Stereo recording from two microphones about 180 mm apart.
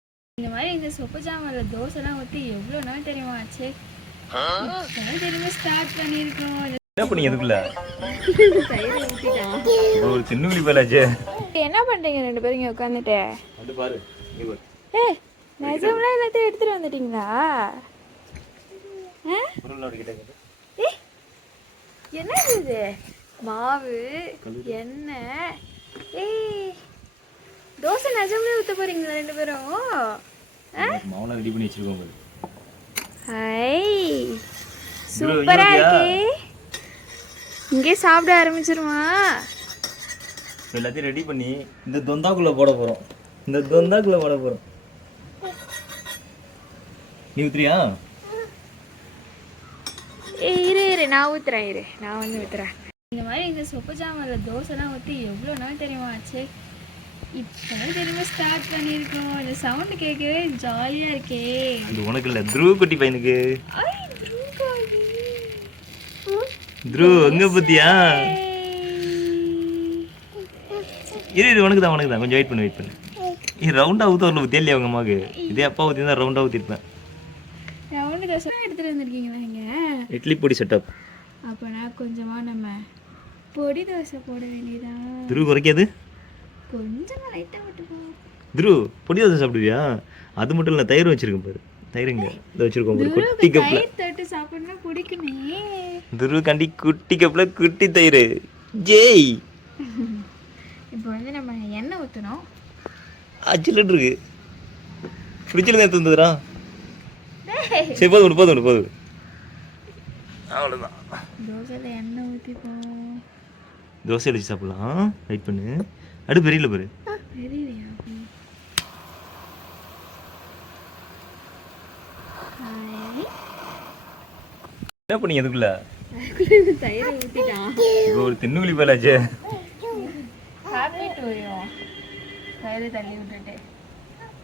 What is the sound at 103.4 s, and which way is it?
A man's voice, 45° right (ahead or behind).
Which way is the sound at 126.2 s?
50° right (ahead or behind).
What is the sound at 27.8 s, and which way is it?
Speech, 10° left (ahead or behind).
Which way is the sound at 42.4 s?
45° right (ahead or behind).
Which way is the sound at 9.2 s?
45° right (ahead or behind).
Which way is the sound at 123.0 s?
15° right (ahead or behind).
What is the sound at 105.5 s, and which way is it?
A man's voice, 40° right (ahead or behind).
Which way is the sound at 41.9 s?
30° right (ahead or behind).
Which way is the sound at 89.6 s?
Centre (ahead or behind).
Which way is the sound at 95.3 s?
50° right (ahead or behind).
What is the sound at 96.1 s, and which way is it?
Speech, 5° right (ahead or behind).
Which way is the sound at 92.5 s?
5° right (ahead or behind).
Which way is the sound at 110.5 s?
20° right (ahead or behind).